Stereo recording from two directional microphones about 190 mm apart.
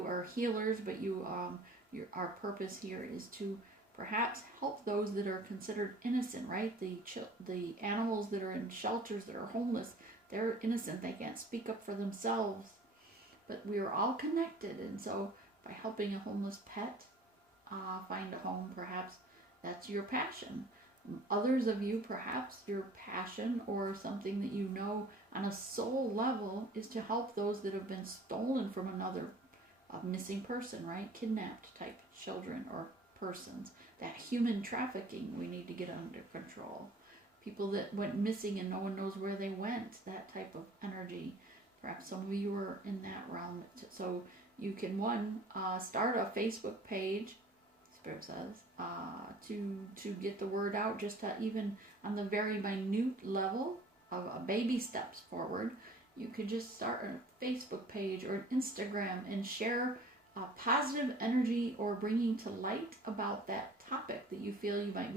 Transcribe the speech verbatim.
are healers, but you um, your, our purpose here is to perhaps help those that are considered innocent, right? The the animals that are in shelters that are homeless, they're innocent. They can't speak up for themselves. But we are all connected, and so by helping a homeless pet uh, find a home, perhaps that's your passion. Others of you, perhaps your passion or something that you know on a soul level is to help those that have been stolen from another uh, missing person, right? Kidnapped type children or persons. That human trafficking we need to get under control. People that went missing and no one knows where they went, that type of energy. Perhaps some of you are in that realm. So you can, one, uh, start a Facebook page, Spirit says, uh, to, to get the word out, just to even on the very minute level of uh, baby steps forward. You could just start a Facebook page or an Instagram and share uh, positive energy or bringing to light about that topic that you feel you might be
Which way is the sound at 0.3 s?
45° right (ahead or behind).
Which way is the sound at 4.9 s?
50° right (ahead or behind).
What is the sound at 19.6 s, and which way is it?
Speech, 50° right (ahead or behind).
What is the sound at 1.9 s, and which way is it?
Speech, 45° right (ahead or behind).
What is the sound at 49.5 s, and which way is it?
Speech, 45° right (ahead or behind).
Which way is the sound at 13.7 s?
50° right (ahead or behind).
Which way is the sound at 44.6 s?
45° right (ahead or behind).